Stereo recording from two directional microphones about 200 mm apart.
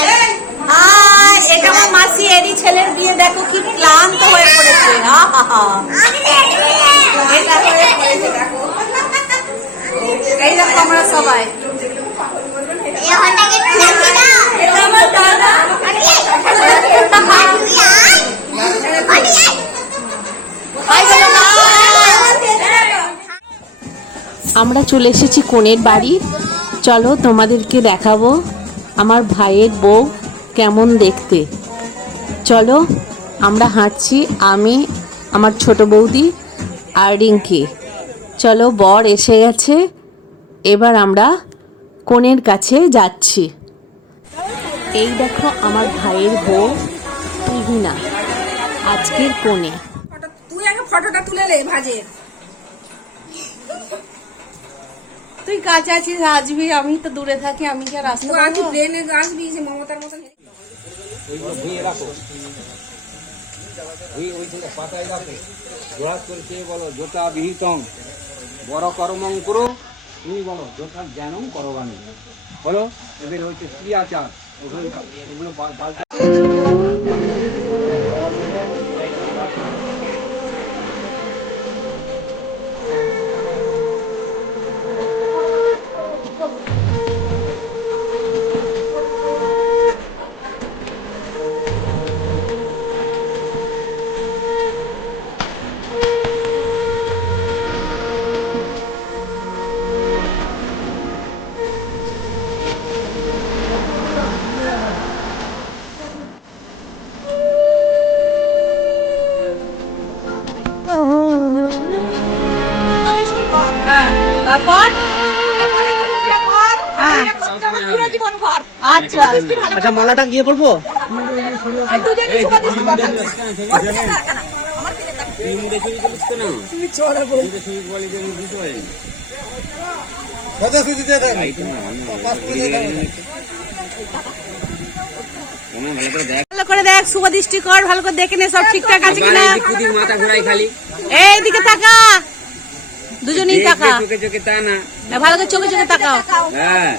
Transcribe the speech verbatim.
আর এটা আমার মাসি, এরই ছেলের বিয়ে, দেখো কি ক্লান্ত হয়ে পড়েছে। এটা হয়ে পড়েছে দেখো। এই দেখো আমরা সবাই, আমার দাদা, আমরা চলে এসেছি কনের বাড়ি। চলো তোমাদেরকে দেখাবো আমার ভাইয়ের বউ কেমন দেখতে। চলো আমরা হাঁটছি, আমি, আমার ছোট বৌদি আর রিঙ্কি। চলো বর এসে গেছে, এবার আমরা কনের কাছে যাচ্ছি। এই দেখো আমার ভাইয়ের বউ তুহিনা, আজকের কনে। তুই আগে ফটোটা তুলে নে ভাজে। তুই কাছে আছিস, আসবি, আমি তো দূরে থাকি, আমি কি আর আসতে পারবো? প্লেনে আসবি, সে মমতার মতন। ওই ওই রাখো, ওই ওই পাতায় রাখো, জোড়া করতে বলো জোতা বিহিতং বড় কর্মং করো। তুমি বলো জোতা জ্ঞানং করবানি, বলো। এবার হচ্ছে ক্রিয়াচার, ওগুলো পাল্টা। আচ্ছা মালাটা গিয়ে পড়বো। ভালো করে দেখ, শুভ দৃষ্টি কর, ভালো করে দেখে নে সব ঠিকঠাক আছে কিনা। মাথা ঘুরাই খালি, এইদিকে তাকা, দুজনেই তাকা, চোখে চোখে তা না, ভালো করে চোখে চোখে তাকাও। হ্যাঁ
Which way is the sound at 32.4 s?
25° left (ahead or behind).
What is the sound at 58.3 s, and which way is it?
A woman's voice, 55° right (ahead or behind).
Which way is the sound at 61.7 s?
30° right (ahead or behind).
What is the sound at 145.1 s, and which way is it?
A woman's voice, centre (ahead or behind).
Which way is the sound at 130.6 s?
35° right (ahead or behind).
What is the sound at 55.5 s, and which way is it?
A woman's voice, 10° right (ahead or behind).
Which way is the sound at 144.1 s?
45° right (ahead or behind).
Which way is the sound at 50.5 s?
60° right (ahead or behind).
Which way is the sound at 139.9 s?
50° right (ahead or behind).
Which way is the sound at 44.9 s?
30° left (ahead or behind).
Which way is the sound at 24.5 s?
25° left (ahead or behind).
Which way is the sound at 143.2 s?
Centre (ahead or behind).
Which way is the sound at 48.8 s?
30° left (ahead or behind).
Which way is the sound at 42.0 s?
25° left (ahead or behind).